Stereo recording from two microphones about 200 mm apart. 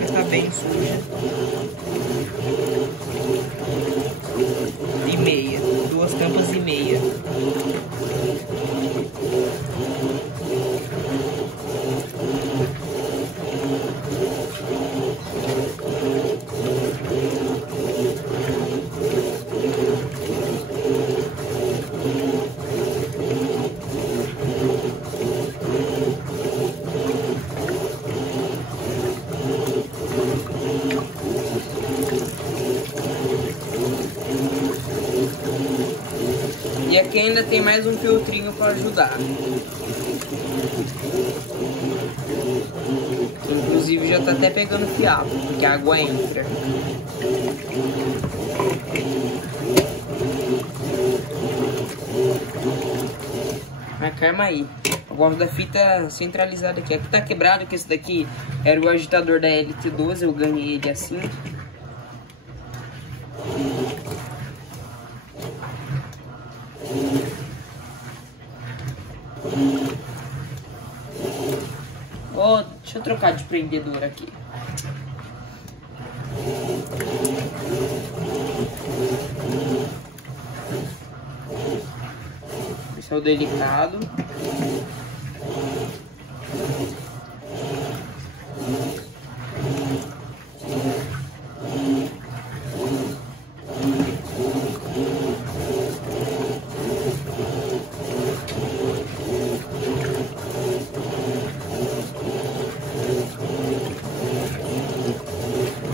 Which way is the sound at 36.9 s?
25° left (ahead or behind).